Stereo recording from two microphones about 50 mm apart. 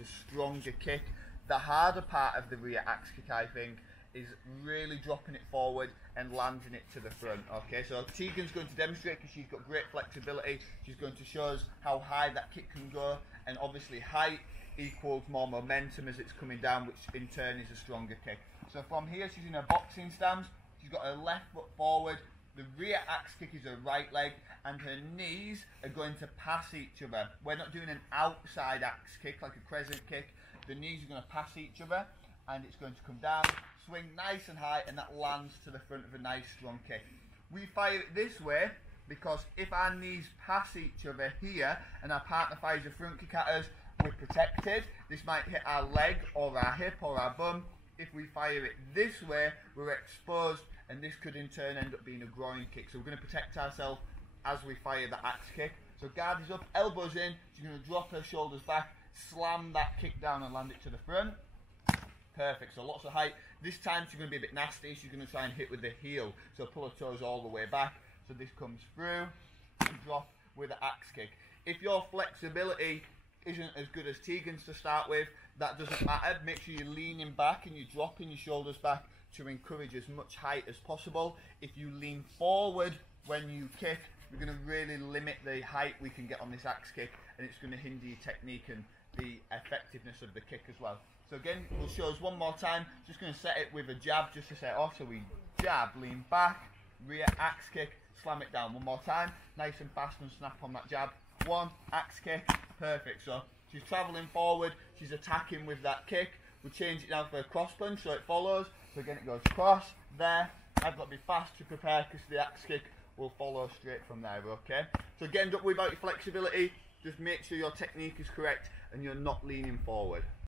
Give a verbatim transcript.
the stronger kick. The harder part of the rear axe kick, I think, is really dropping it forward and landing it to the front. Okay, so Tegan's going to demonstrate because she's got great flexibility. She's going to show us how high that kick can go, and obviously height equals more momentum as it's coming down, which in turn is a stronger kick. So from here, she's in a boxing stance. She's got her left foot forward. The rear axe kick is her right leg, and her knees are going to pass each other. We're not doing an outside axe kick like a crescent kick. The knees are going to pass each other, and it's going to come down, swing nice and high, and that lands to the front of a nice strong kick. We fire it this way because if our knees pass each other here and our partner fires a front kick at us, we're protected. This might hit our leg or our hip or our bum. If we fire it this way, we're exposed, and this could in turn end up being a groin kick. So we're going to protect ourselves as we fire the axe kick. So guard is up, elbows in. She's going to drop her shoulders back, slam that kick down and land it to the front. Perfect, so lots of height. This time she's going to be a bit nasty. She's going to try and hit with the heel. So pull her toes all the way back. So this comes through and drop with the axe kick. If your flexibility isn't as good as Tegan's to start with, that doesn't matter. Make sure you're leaning back and you're dropping your shoulders back to encourage as much height as possible. If you lean forward when you kick, we're going to really limit the height we can get on this axe kick, and it's going to hinder your technique and the effectiveness of the kick as well. So again, we'll show us one more time. Just going to set it with a jab just to set it off. So we jab, lean back, rear axe kick, slam it down. One more time, nice and fast and snap on that jab. One, axe kick, perfect. So she's travelling forward, she's attacking with that kick. We'll change it now for a cross punch so it follows. So again, it goes cross, there. I've got to be fast to prepare because the axe kick will follow straight from there, okay? So again, don't worry about your flexibility. Just make sure your technique is correct and you're not leaning forward.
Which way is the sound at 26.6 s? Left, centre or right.
Centre.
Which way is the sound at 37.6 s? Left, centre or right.
Centre.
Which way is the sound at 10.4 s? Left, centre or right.
Centre.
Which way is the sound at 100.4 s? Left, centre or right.
Centre.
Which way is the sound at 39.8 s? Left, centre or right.
Right.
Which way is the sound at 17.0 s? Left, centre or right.
Right.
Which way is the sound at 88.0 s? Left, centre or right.
Centre.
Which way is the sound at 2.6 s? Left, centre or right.
Centre.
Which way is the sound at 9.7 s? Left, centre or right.
Right.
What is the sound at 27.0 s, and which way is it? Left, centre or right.
Speech, right.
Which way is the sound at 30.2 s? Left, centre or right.
Centre.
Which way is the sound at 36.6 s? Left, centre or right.
Right.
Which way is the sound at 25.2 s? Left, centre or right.
Right.